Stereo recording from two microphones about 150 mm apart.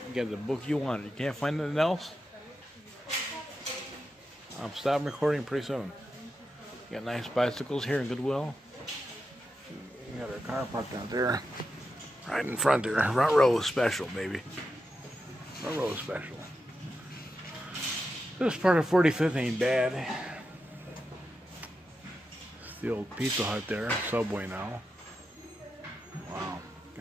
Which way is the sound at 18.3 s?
5° right (ahead or behind).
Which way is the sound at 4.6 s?
Centre (ahead or behind).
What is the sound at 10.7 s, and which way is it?
Speech, 25° right (ahead or behind).